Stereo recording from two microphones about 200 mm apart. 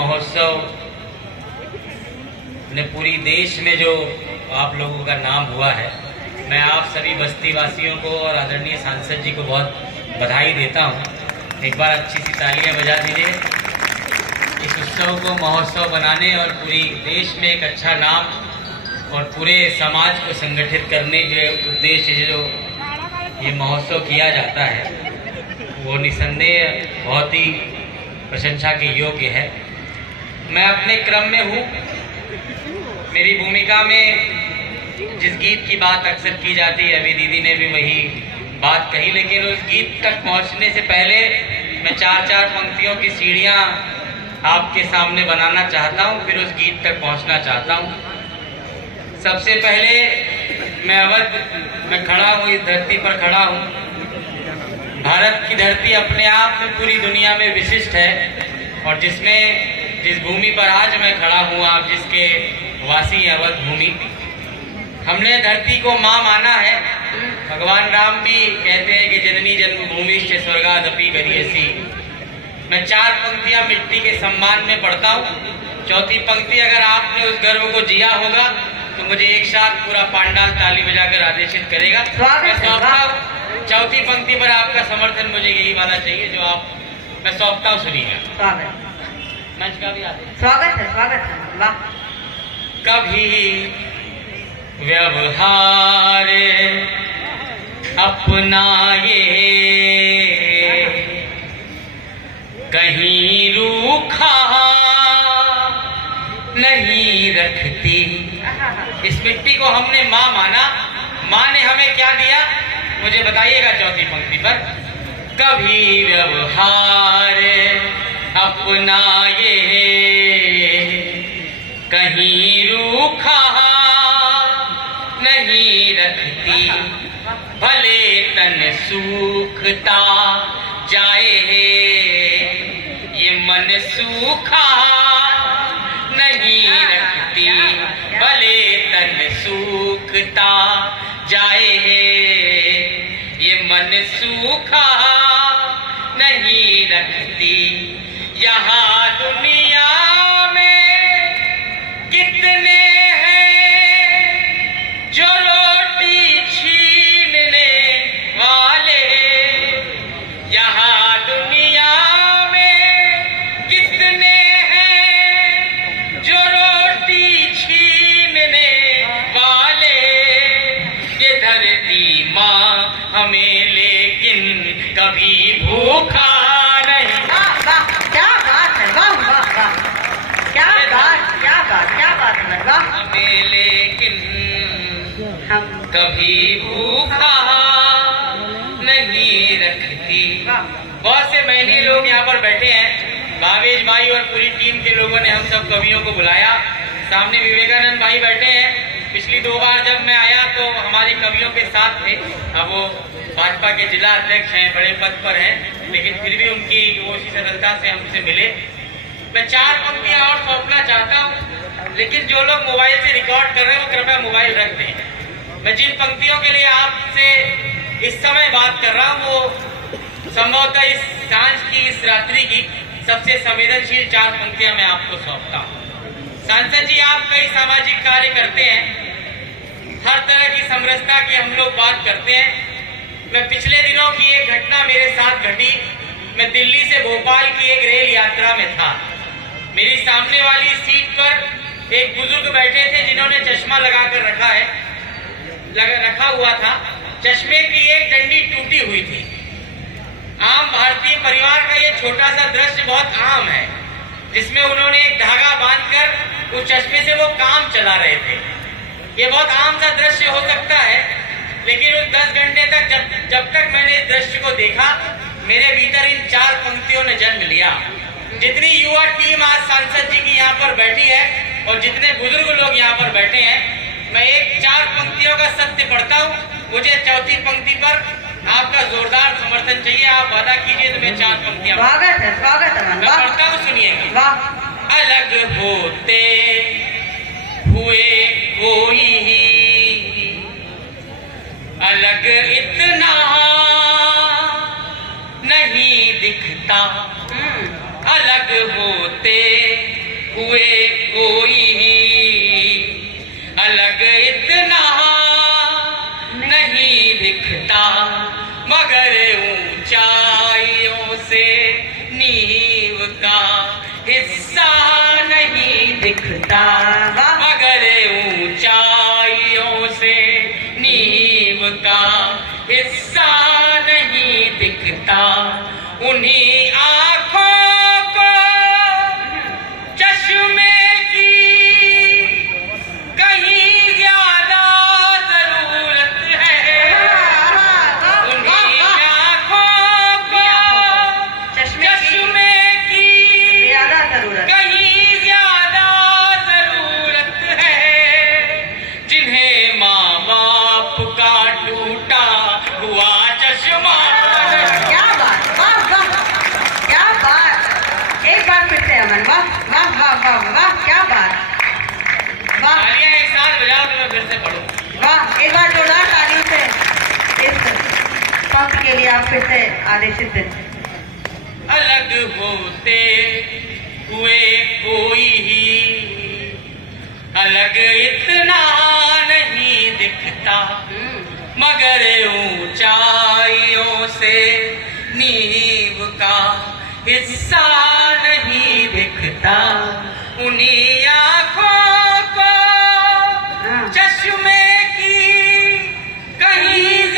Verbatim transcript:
महोत्सव ने पूरी देश में जो आप लोगों का नाम हुआ है, मैं आप सभी बस्ती वासियों को और आदरणीय सांसद जी को बहुत बधाई देता हूं। एक बार अच्छी सी तालियां बजा दीजिए। इस उत्सव को महोत्सव बनाने और पूरी देश में एक अच्छा नाम और पूरे समाज को संगठित करने के उद्देश्य से जो ये महोत्सव किया जाता है, वो निसंदेह बहुत ही प्रशंसा के योग्य है। मैं अपने क्रम में हूँ। मेरी भूमिका में जिस गीत की बात अक्सर की जाती है, अभी दीदी ने भी वही बात कही, लेकिन उस गीत तक पहुँचने से पहले मैं चार चार पंक्तियों की सीढ़ियाँ आपके सामने बनाना चाहता हूँ, फिर उस गीत तक पहुँचना चाहता हूँ। सबसे पहले मैं अवध में खड़ा हूँ, इस धरती पर खड़ा हूँ। भारत की धरती अपने आप में पूरी दुनिया में विशिष्ट है, और जिसमें जिस भूमि पर आज मैं खड़ा हूँ, आप जिसके वासी हैं, अवध भूमि, हमने धरती को माँ माना है। भगवान राम भी कहते हैं कि जननी जन्मभूमि से स्वर्गादपि गरीयसी। मैं चार पंक्तियां मिट्टी के सम्मान में पढ़ता हूँ। चौथी पंक्ति अगर आपने उस गर्व को जिया होगा तो मुझे एक साथ पूरा पांडाल ताली बजाकर आदेशित करेगा। मैं सौंपता हूँ चौथी पंक्ति पर आपका समर्थन, मुझे यही वाला चाहिए जो आप, मैं सौंपता हूँ, सुनिएगा। मंच का भी आदेश। स्वागत है, स्वागत है। वाह। कभी व्यवहार अपनाए, कहीं रूखा नहीं रखती। इस मिट्टी को हमने माँ माना। माँ ने हमें क्या दिया, मुझे बताइएगा चौथी पंक्ति पर। कभी व्यवहार अपनाए, कहीं रूखा नहीं रखती। भले तन सूखता जाए, ये मन सूखा नहीं रखती। भले तन सूखता जाए, ये मन सूखा नहीं रखती। यहाँ दुनिया में कितने हैं जो रोटी छीनने वाले। यहाँ दुनिया में कितने हैं जो रोटी छीनने वाले। ये धरती माँ हमें लेकिन कभी भूखा नहीं। क्या बात है, वाह वाह वाह, क्या बात, क्या बात, क्या बात है, वाह। हमें लेकिन हम कभी भूखा नहीं रखती। बहुत से महीने लोग यहाँ पर बैठे हैं। भावेश भाई और पूरी टीम के लोगों ने हम सब कवियों को बुलाया। सामने विवेकानंद भाई बैठे हैं। पिछली दो बार जब मैं आया तो हमारी कवियों के साथ थे। अब वो भाजपा के जिला अध्यक्ष हैं, बड़े पद पर हैं, लेकिन फिर भी उनकी वो उसी सरलता से हमसे मिले। मैं चार पंक्तियां और सौंपना चाहता हूं, लेकिन जो लोग मोबाइल से रिकॉर्ड कर रहे हैं वो कृपया मोबाइल रख दें। मैं जिन पंक्तियों के लिए आपसे इस समय बात कर रहा हूं वो संभवतः इस सांझ की, इस रात्रि की सबसे संवेदनशील चार पंक्तियां मैं आपको सौंपता हूँ। सांसद जी, आप कई सामाजिक कार्य करते हैं, हर तरह की समरसता की हम लोग बात करते हैं। मैं पिछले दिनों की एक घटना मेरे साथ घटी। मैं दिल्ली से भोपाल की एक रेल यात्रा में था। मेरी सामने वाली सीट पर एक बुजुर्ग बैठे थे जिन्होंने चश्मा लगाकर रखा है लगा रखा हुआ था। चश्मे की एक डंडी टूटी हुई थी। आम भारतीय परिवार का ये छोटा सा दृश्य बहुत आम है, जिसमें उन्होंने एक धागा बांधकर उस चश्मे से वो काम चला रहे थे। ये बहुत आम सा दृश्य हो सकता है, लेकिन उस दस घंटे तक जब जब तक मैंने इस दृश्य को देखा, मेरे भीतर इन चार पंक्तियों ने जन्म लिया। जितनी युवा टीम आज सांसद जी की यहाँ पर बैठी है और जितने बुजुर्ग लोग यहाँ पर बैठे हैं, मैं एक चार पंक्तियों का सत्य पढ़ता हूँ। मुझे चौथी पंक्ति पर आपका जोरदार समर्थन चाहिए। आप वादा कीजिए तो मैं चार पंक्तियां स्वागत है स्वागत है मैं पढ़ता हूँ, सुनिएगा। अलग होते हुए कोई ही अलग इतना नहीं दिखता, अलग होते हुए कोई ही अलग इतना नहीं दिखता, मगर ऊंचाइयों से नींव का हिस्सा नहीं दिखता, मगर ऊंचाइयों से नींव का हिस्सा नहीं दिखता। उन्हीं आँखों को चश्मे की कहीं ज्यादा जरूरत है, उन्हीं आँखों को चश्मे की ज्यादा जरूरत कहीं ज्यादा जरूरत है, जिन्हें माँ बाप का टूटा हुआ चश्मा। क्या बात, वाह वाह, क्या बात, एक बार फिर से अमन, वाह वाह वाह वाह वाह, क्या बात, वाह। तालियां एक साथ बजाओ तो मैं फिर से पढ़ूं। वाह, एक बार जोरदार तालियों से इस पंक्ति के लिए आप फिर से आदेशित दें। अलग होते हुए कोई ही अलग इतना नहीं दिखता, मगर ऊंचाइयों से नींव का हिस्सा नहीं दिखता। उन्हीं आँखों को चश्मे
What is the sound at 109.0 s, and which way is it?
A man's voice, 65° left (ahead or behind).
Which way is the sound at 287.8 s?
65° left (ahead or behind).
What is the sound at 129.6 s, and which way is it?
Music, 65° left (ahead or behind).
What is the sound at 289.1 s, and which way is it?
Music, 65° left (ahead or behind).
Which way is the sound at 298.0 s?
65° left (ahead or behind).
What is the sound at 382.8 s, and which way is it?
Mantra, 65° left (ahead or behind).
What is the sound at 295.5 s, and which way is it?
Music, 65° left (ahead or behind).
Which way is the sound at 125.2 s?
65° left (ahead or behind).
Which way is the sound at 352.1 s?
65° left (ahead or behind).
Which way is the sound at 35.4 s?
55° left (ahead or behind).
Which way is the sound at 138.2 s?
70° left (ahead or behind).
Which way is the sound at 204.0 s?
65° left (ahead or behind).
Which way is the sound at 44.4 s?
55° left (ahead or behind).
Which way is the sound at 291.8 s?
65° left (ahead or behind).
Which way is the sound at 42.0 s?
55° left (ahead or behind).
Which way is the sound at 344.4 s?
70° left (ahead or behind).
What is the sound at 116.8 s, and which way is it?
Mantra, 65° left (ahead or behind).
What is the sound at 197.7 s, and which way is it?
A man's voice, 65° left (ahead or behind).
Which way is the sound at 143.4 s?
70° left (ahead or behind).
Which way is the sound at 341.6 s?
70° left (ahead or behind).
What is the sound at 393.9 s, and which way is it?
Singing, 60° left (ahead or behind).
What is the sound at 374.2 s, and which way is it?
Music, 70° left (ahead or behind).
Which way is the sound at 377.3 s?
70° left (ahead or behind).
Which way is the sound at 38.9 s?
55° left (ahead or behind).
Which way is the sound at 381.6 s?
70° left (ahead or behind).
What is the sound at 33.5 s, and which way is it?
A man's voice, 55° left (ahead or behind).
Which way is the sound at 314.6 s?
70° left (ahead or behind).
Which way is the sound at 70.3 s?
65° left (ahead or behind).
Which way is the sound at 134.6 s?
70° left (ahead or behind).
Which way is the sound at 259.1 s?
65° left (ahead or behind).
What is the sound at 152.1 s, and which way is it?
Singing, 70° left (ahead or behind).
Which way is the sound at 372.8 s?
70° left (ahead or behind).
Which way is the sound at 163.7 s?
70° left (ahead or behind).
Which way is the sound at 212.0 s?
70° left (ahead or behind).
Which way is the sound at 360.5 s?
70° left (ahead or behind).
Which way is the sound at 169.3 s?
70° left (ahead or behind).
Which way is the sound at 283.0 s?
70° left (ahead or behind).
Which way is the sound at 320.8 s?
70° left (ahead or behind).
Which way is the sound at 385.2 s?
60° left (ahead or behind).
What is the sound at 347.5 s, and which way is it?
Singing, 70° left (ahead or behind).